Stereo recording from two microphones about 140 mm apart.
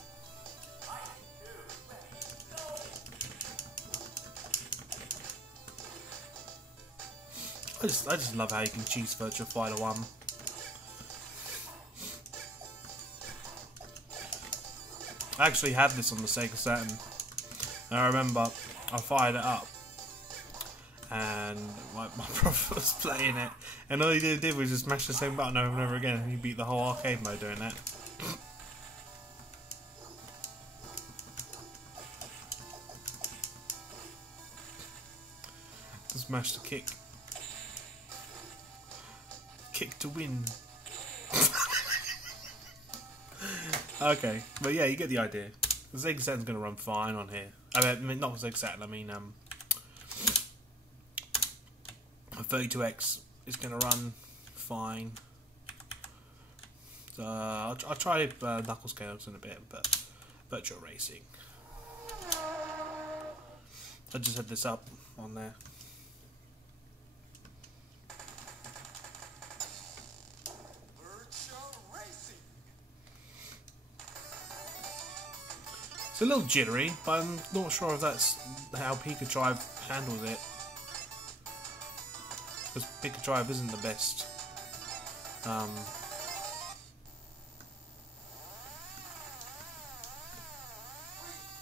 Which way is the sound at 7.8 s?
5° right (ahead or behind).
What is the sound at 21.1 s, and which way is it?
Speech, 10° right (ahead or behind).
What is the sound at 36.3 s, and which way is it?
Speech, 10° right (ahead or behind).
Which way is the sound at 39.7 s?
10° right (ahead or behind).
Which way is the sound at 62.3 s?
20° right (ahead or behind).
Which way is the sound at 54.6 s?
10° right (ahead or behind).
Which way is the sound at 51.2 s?
10° right (ahead or behind).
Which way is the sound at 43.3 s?
10° right (ahead or behind).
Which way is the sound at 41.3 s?
5° right (ahead or behind).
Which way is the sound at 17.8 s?
10° right (ahead or behind).